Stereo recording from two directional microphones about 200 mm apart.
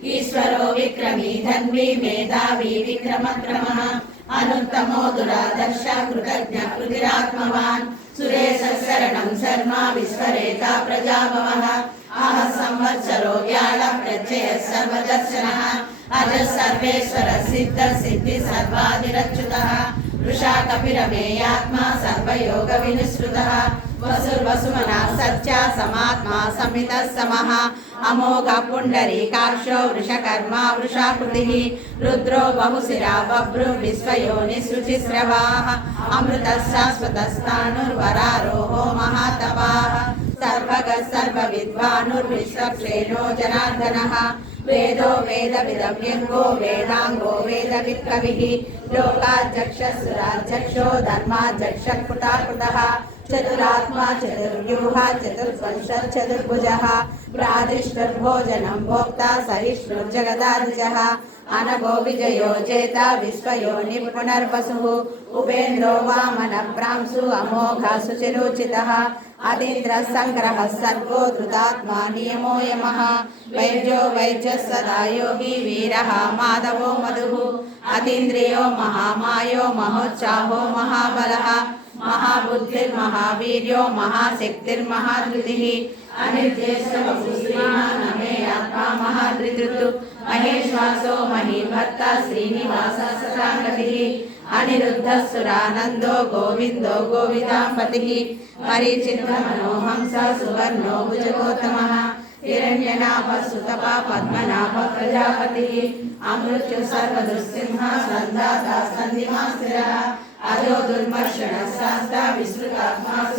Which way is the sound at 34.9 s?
5° right (ahead or behind).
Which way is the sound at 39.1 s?
Centre (ahead or behind).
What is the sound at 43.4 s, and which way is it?
A woman's voice, 5° right (ahead or behind).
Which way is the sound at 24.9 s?
5° left (ahead or behind).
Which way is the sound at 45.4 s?
5° right (ahead or behind).